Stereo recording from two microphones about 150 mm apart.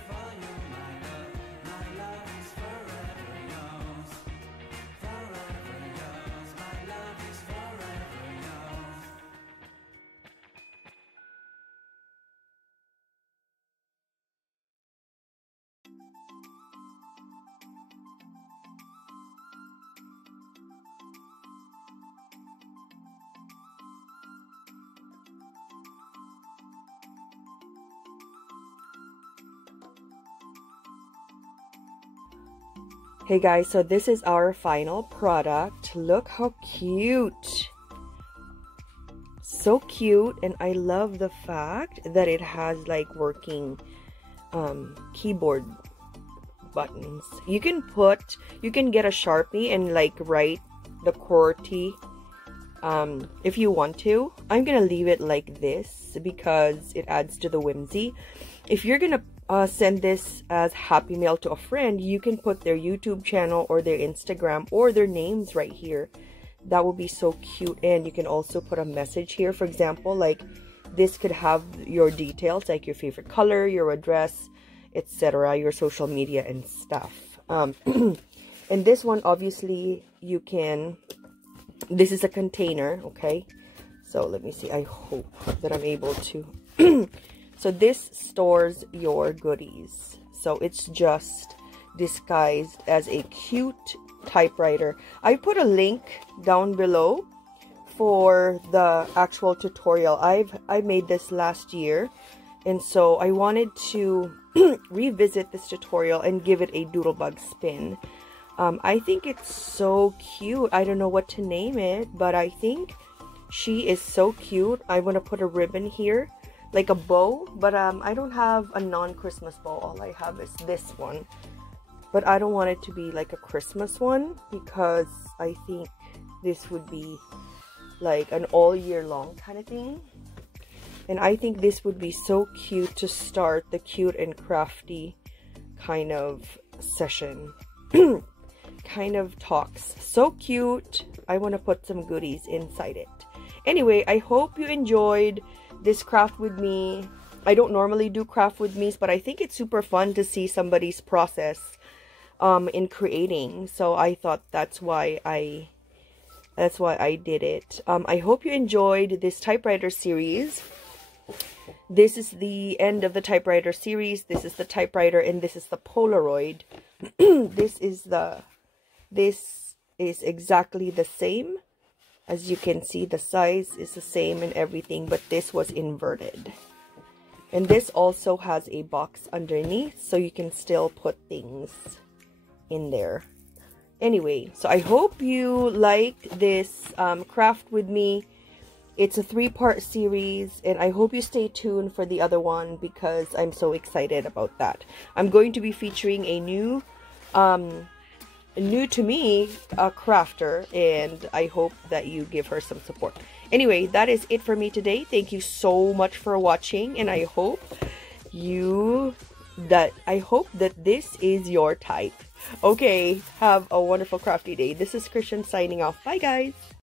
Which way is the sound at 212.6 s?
10° left (ahead or behind).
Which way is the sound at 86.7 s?
15° right (ahead or behind).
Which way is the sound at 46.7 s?
5° right (ahead or behind).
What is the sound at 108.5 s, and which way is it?
Speech, 10° right (ahead or behind).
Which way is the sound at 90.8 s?
15° left (ahead or behind).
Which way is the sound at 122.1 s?
15° right (ahead or behind).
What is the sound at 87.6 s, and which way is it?
Speech, 10° right (ahead or behind).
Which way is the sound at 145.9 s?
5° left (ahead or behind).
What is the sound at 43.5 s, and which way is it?
Speech, centre (ahead or behind).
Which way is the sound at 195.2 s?
Centre (ahead or behind).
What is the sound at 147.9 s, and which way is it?
Speech, centre (ahead or behind).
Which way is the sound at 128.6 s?
15° left (ahead or behind).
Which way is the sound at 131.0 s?
15° right (ahead or behind).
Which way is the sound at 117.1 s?
20° left (ahead or behind).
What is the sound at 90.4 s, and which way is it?
Speech, centre (ahead or behind).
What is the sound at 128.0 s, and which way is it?
Speech, 10° right (ahead or behind).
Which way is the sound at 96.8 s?
10° right (ahead or behind).